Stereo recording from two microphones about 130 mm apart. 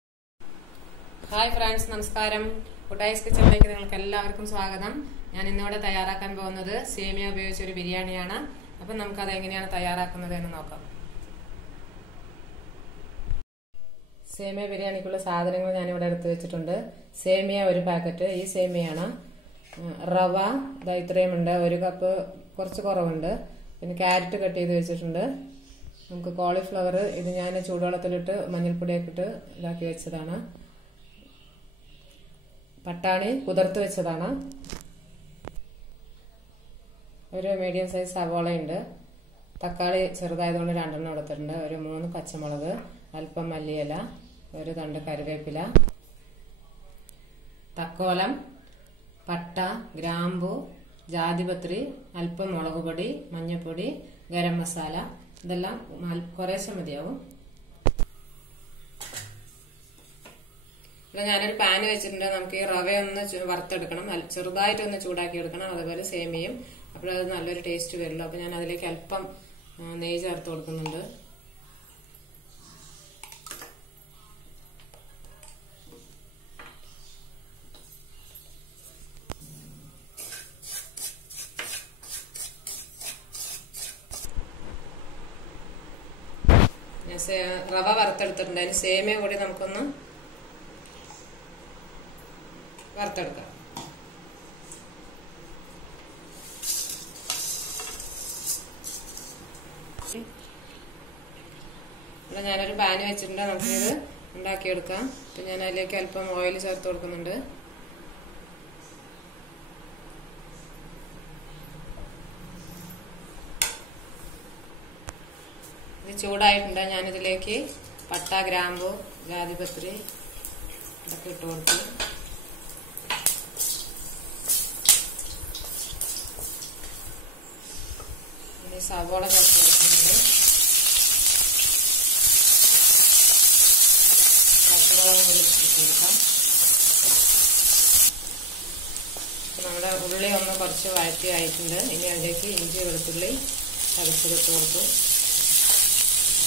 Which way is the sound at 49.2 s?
60° right (ahead or behind).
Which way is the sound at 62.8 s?
90° left.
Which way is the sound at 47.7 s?
70° right (ahead or behind).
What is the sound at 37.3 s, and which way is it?
A woman's voice, 55° right (ahead or behind).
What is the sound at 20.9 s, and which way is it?
Speech, 50° right (ahead or behind).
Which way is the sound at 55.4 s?
80° right.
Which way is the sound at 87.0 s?
90° left.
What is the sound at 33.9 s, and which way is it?
A woman's voice, 40° right (ahead or behind).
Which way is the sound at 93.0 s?
90° left.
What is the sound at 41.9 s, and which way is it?
Speech, 60° right (ahead or behind).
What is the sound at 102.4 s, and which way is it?
A woman's voice, 90° left.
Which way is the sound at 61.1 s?
90° left.